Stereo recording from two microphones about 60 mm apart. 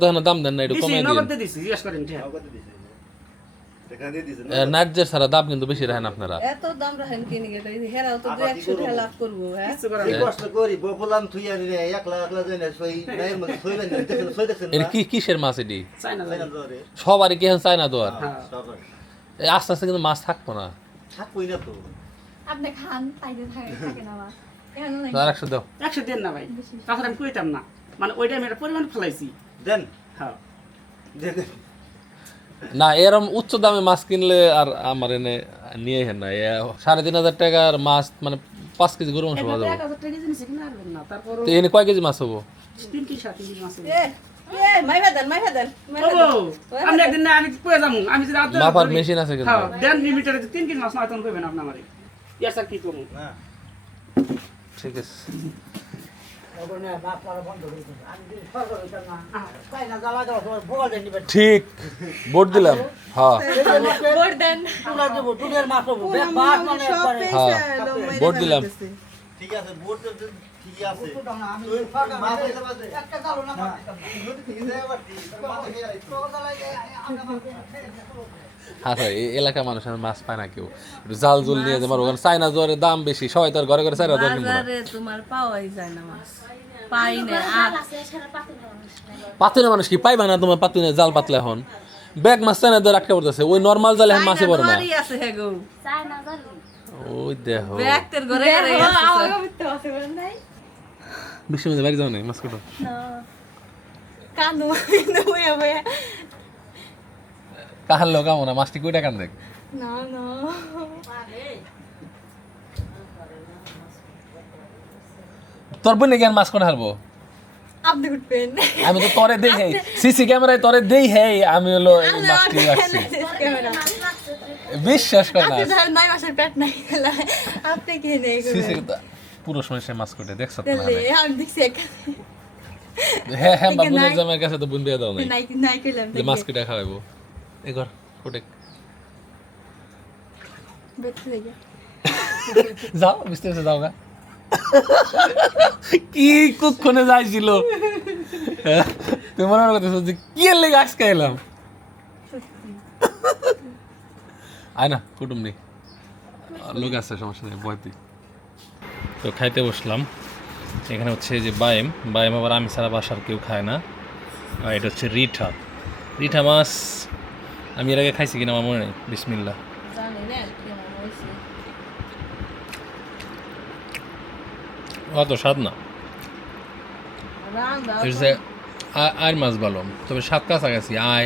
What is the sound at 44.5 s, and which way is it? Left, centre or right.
A woman's voice, right.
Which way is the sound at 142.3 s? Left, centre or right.
Centre.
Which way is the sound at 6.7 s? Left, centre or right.
Right.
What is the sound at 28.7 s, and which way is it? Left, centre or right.
Speech, centre.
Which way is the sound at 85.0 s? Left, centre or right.
Centre.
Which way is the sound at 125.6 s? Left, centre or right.
Left.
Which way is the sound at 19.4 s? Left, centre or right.
Centre.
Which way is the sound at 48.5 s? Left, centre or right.
Centre.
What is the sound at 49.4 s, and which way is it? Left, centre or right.
Speech, right.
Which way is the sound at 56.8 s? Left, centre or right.
Right.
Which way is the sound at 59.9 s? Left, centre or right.
Centre.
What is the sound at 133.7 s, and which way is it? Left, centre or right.
A woman's voice, left.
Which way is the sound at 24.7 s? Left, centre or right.
Right.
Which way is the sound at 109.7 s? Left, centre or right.
Left.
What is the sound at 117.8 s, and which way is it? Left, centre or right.
A woman's voice, left.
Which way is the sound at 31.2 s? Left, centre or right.
Centre.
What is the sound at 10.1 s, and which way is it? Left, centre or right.
A man's voice, centre.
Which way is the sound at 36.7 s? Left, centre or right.
Centre.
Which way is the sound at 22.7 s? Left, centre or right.
Right.